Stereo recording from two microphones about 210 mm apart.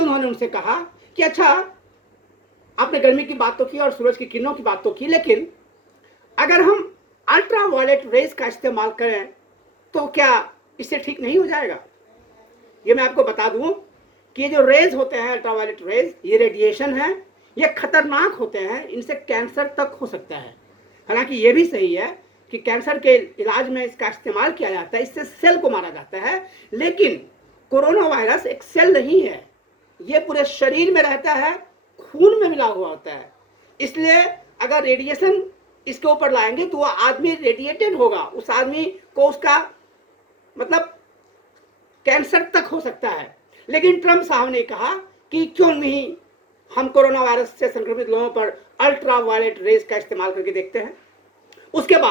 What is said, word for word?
उन्होंने उनसे कहा कि अच्छा आपने गर्मी की बात तो की और सूरज की किरणों की बात तो की, लेकिन अगर हम अल्ट्रा वायलेट रेज का इस्तेमाल करें तो क्या इससे ठीक नहीं हो जाएगा? ये मैं आपको बता दूं कि ये जो रेज होते हैं अल्ट्रा वायलेट रेज, ये रेडिएशन है, ये खतरनाक होते हैं, इनसे कैंसर तक हो सकता है। हालांकि ये भी सही है कि कैंसर के इलाज में इसका इस्तेमाल किया जाता है, इससे सेल को मारा जाता है, लेकिन कोरोना वायरस एक सेल नहीं है, ये पूरे शरीर में रहता है, खून में मिला हुआ होता है। इसलिए अगर रेडिएशन इसके ऊपर लाएंगे तो वो आदमी रेडिएटेड होगा, उस आदमी को उसका मतलब कैंसर तक हो सकता है। लेकिन ट्रंप साहब ने कहा कि क्यों नहीं हम कोरोना वायरस से संक्रमित लोगों पर अल्ट्रा वायलेट रेज का इस्तेमाल करके देखते हैं। उसके बाद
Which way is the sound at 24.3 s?
20° left (ahead or behind).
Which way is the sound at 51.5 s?
65° left (ahead or behind).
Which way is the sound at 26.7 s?
20° left (ahead or behind).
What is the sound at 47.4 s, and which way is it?
A woman's voice, 20° left (ahead or behind).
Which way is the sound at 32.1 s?
20° left (ahead or behind).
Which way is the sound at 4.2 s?
15° left (ahead or behind).